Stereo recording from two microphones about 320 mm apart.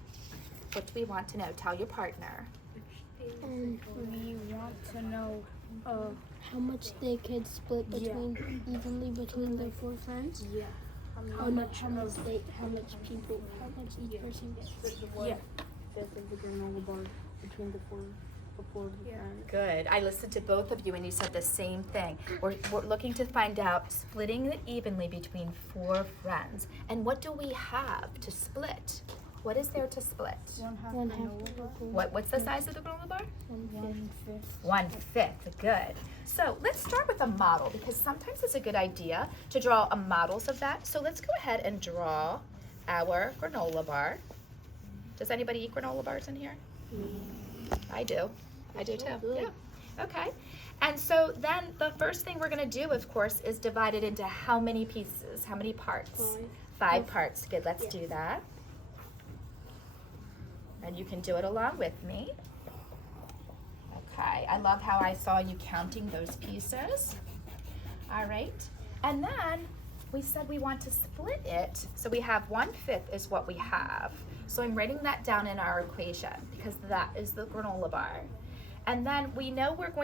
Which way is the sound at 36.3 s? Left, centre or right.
Centre.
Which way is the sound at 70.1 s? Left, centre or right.
Centre.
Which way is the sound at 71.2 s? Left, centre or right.
Centre.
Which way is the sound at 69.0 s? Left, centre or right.
Centre.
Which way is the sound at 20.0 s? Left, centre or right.
Right.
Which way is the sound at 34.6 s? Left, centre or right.
Centre.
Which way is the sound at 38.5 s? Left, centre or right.
Centre.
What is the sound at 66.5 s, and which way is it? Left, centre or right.
Speech, right.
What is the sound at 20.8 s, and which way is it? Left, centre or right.
A woman's voice, centre.